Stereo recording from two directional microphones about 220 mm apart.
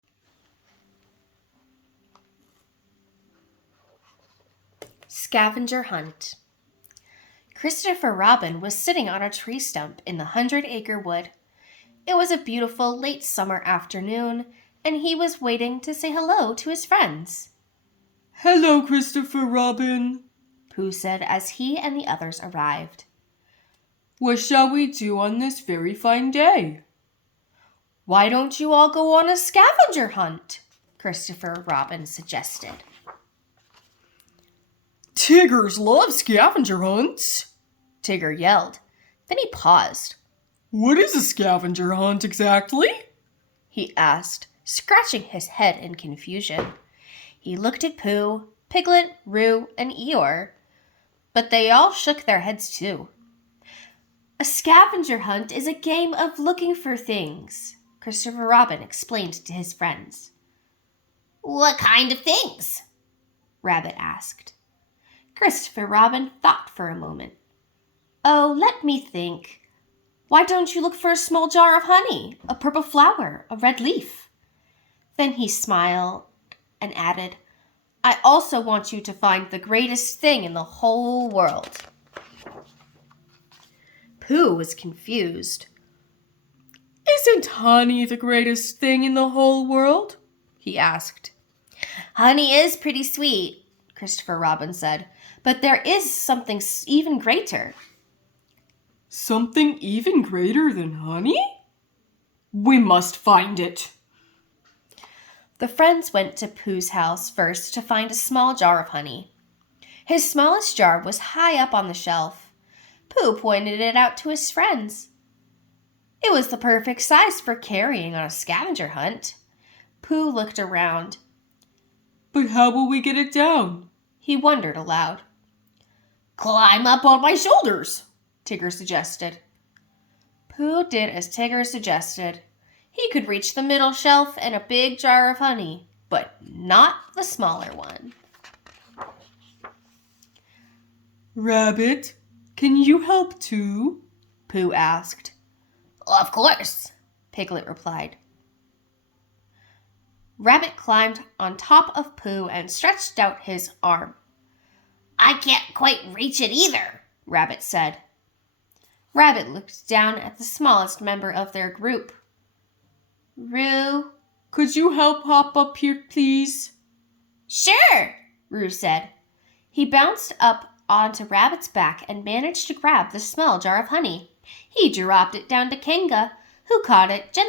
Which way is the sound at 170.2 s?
30° left (ahead or behind).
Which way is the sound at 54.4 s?
30° left (ahead or behind).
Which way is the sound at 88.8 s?
35° left (ahead or behind).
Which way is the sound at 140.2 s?
35° left (ahead or behind).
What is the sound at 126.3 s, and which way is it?
Speech, 30° left (ahead or behind).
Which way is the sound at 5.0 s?
35° left (ahead or behind).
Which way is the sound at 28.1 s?
35° left (ahead or behind).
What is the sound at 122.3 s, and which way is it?
Speech, 30° left (ahead or behind).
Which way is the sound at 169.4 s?
30° left (ahead or behind).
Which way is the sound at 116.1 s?
30° left (ahead or behind).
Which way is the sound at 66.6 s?
30° left (ahead or behind).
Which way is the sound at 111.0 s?
30° left (ahead or behind).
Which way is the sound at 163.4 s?
30° left (ahead or behind).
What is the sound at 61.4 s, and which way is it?
A woman's voice, 30° left (ahead or behind).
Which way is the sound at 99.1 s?
30° left (ahead or behind).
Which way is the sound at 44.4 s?
35° left (ahead or behind).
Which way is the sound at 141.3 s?
35° left (ahead or behind).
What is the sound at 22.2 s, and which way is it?
Speech, 30° left (ahead or behind).